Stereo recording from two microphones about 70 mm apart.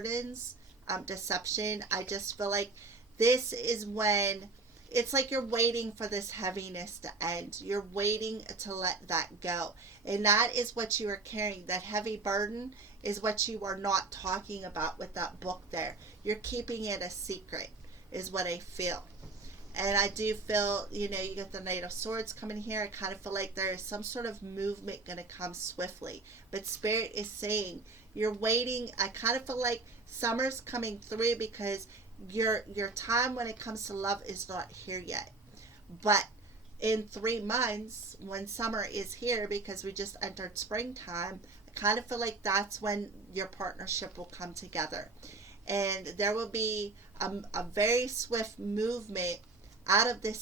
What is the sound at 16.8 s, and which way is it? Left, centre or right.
Speech, right.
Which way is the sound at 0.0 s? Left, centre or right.
Right.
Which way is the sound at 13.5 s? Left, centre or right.
Right.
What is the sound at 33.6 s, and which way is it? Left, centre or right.
Speech, right.